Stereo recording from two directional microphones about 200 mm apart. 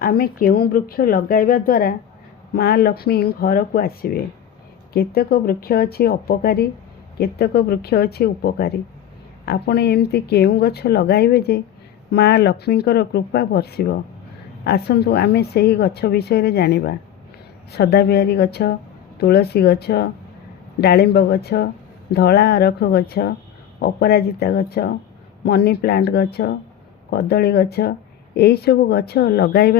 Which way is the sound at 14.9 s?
55° left (ahead or behind).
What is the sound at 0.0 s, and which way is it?
A woman's voice, 50° left (ahead or behind).